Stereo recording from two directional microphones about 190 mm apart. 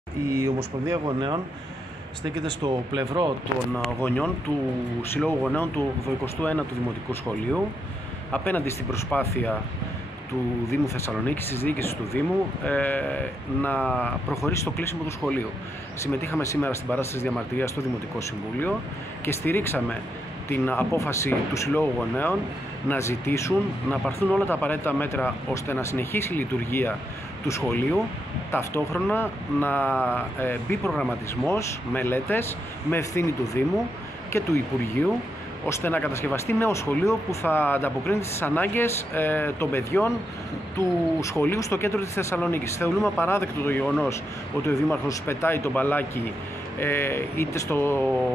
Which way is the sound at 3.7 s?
5° left (ahead or behind).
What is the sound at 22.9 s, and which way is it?
Speech, 15° left (ahead or behind).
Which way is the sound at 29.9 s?
5° right (ahead or behind).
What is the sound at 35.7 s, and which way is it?
Speech, 10° left (ahead or behind).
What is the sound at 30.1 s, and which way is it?
Speech, 10° left (ahead or behind).